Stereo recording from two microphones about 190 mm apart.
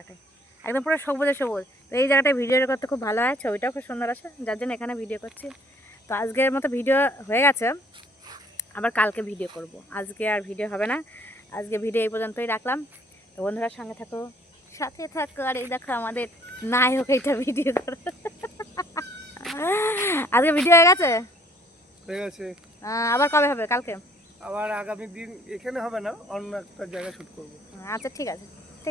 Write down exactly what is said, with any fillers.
একদম পুরো সবুজে সবুজ। তো এই জায়গাটায় ভিডিও করতে খুব ভালো হয়, ছবিটাও খুব সুন্দর আছে, যার জন্য এখানে ভিডিও করছি। তো আজকের মতো ভিডিও হয়ে গেছে, আবার কালকে ভিডিও করব। আজকে আর ভিডিও হবে না, আজকে ভিডিও এই পর্যন্তই রাখলাম। তো বন্ধুরা সঙ্গে থাকো, সাথে থাকো। আর এই দেখো আমাদের নায়ক এইটা ভিডিও করো। আজকে ভিডিও হয়ে গেছে, হয়ে গেছে। আবার কবে হবে? কালকে। আবার আগামী দিন এখানে হবে না, অন্য একটা জায়গায় শুট করব। আচ্ছা ঠিক আছে।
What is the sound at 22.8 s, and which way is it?
Speech, 15° left (ahead or behind).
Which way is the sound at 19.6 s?
10° left (ahead or behind).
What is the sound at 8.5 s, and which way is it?
Speech, 10° left (ahead or behind).